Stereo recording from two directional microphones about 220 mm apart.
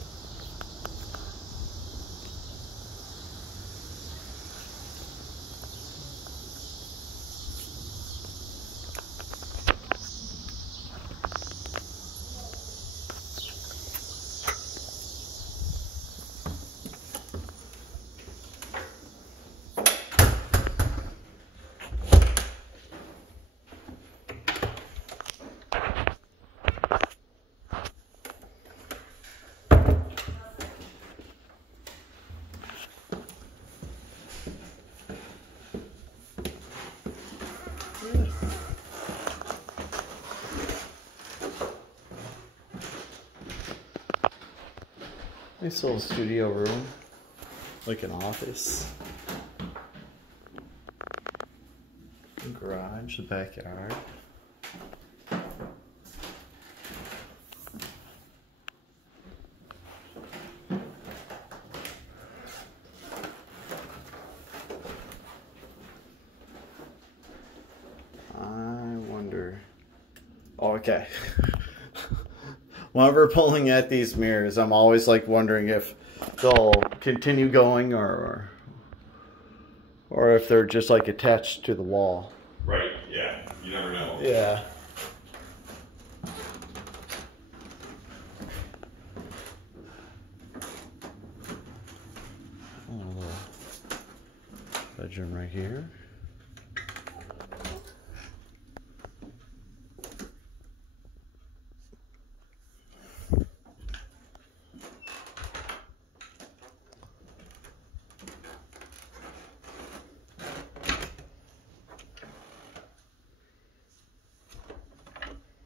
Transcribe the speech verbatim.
Nice little studio room, like an office. The garage, the backyard. I wonder. Oh, okay. Whenever pulling at these mirrors, I'm always like wondering if they'll continue going or or if they're just like attached to the wall. Right, yeah. You never know. Yeah. Oh, a little bedroom right here.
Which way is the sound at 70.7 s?
60° left (ahead or behind).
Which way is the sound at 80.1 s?
40° left (ahead or behind).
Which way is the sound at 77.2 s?
60° left (ahead or behind).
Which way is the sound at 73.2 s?
40° left (ahead or behind).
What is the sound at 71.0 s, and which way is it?
Speech, 45° left (ahead or behind).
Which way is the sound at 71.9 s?
25° left (ahead or behind).